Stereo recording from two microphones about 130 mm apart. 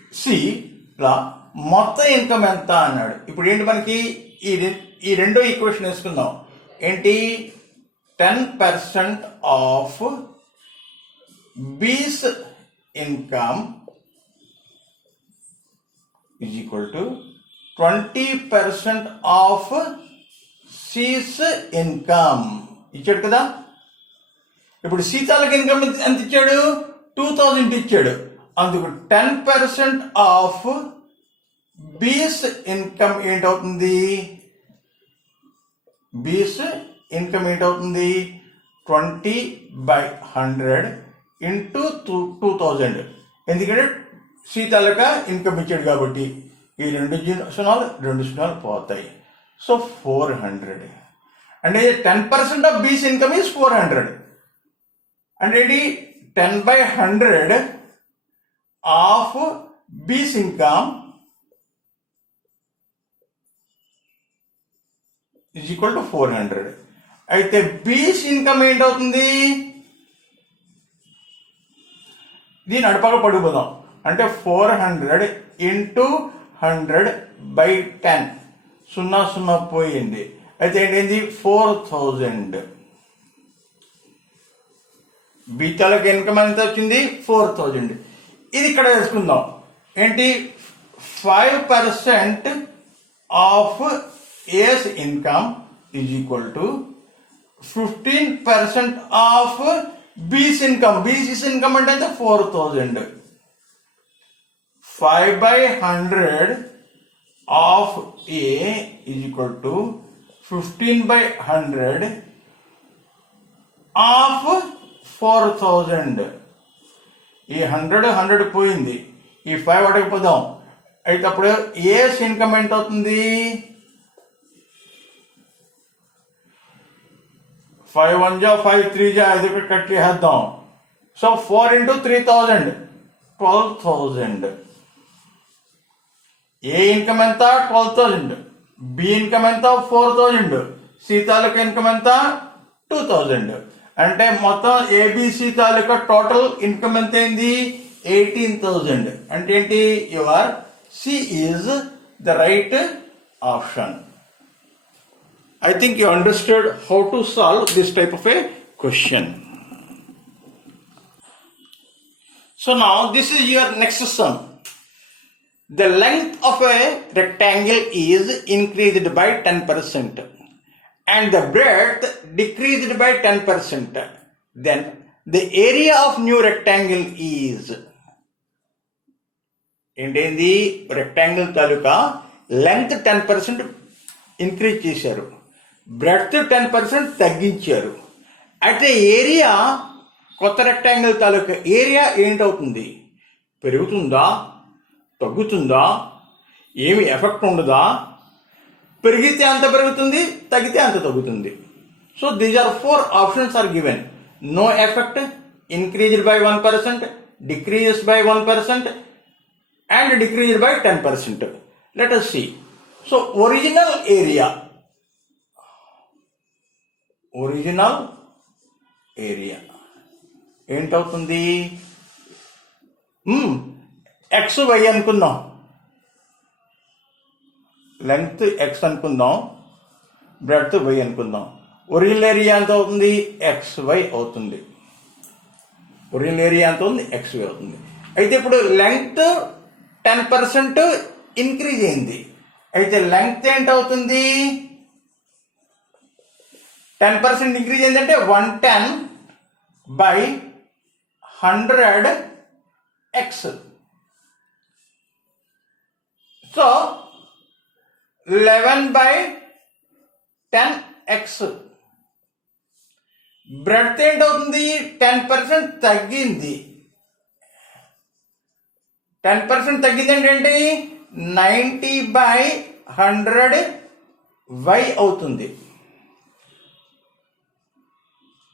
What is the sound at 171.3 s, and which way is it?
Speech, 85° left.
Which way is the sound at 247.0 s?
85° left.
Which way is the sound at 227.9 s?
90° left.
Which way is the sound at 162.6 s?
80° left.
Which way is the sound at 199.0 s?
65° left (ahead or behind).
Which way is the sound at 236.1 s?
90° left.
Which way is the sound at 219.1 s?
90° left.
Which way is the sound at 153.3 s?
90° left.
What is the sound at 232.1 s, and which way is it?
Speech, 90° left.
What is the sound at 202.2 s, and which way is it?
A man's voice, 75° left (ahead or behind).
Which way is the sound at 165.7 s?
90° left.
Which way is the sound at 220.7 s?
90° left.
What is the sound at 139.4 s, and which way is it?
Speech, 20° left (ahead or behind).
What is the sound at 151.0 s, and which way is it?
Speech, 80° left.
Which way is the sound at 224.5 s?
90° left.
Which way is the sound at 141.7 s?
65° left (ahead or behind).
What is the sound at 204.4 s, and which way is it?
A man's voice, 90° left.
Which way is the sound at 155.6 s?
65° left (ahead or behind).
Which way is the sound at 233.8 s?
75° left (ahead or behind).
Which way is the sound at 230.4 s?
85° left.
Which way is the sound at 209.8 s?
90° left.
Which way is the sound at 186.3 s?
90° left.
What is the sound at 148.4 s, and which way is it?
Speech, 75° left (ahead or behind).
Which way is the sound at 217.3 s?
85° left.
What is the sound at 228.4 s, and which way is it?
Speech, 90° left.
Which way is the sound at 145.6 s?
75° left (ahead or behind).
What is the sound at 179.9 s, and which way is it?
Speech, 85° left.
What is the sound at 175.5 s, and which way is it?
Speech, 90° left.